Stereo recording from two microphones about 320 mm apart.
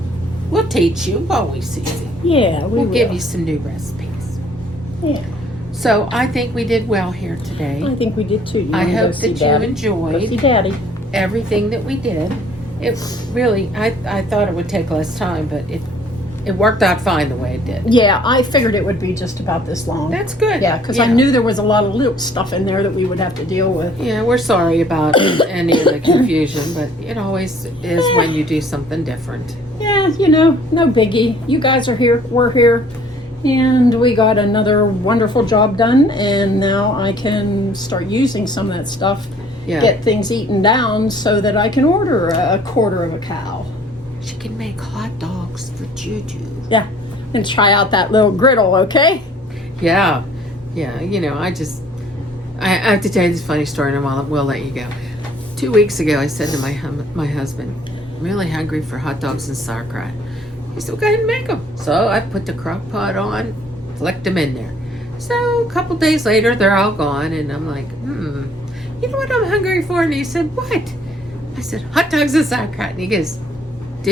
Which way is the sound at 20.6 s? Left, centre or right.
Centre.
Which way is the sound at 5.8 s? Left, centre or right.
Centre.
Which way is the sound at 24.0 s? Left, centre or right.
Centre.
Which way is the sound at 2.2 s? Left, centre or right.
Centre.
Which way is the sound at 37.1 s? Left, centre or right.
Centre.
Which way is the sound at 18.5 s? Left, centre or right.
Centre.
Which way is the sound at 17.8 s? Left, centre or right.
Centre.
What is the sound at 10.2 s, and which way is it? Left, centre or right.
A woman's voice, centre.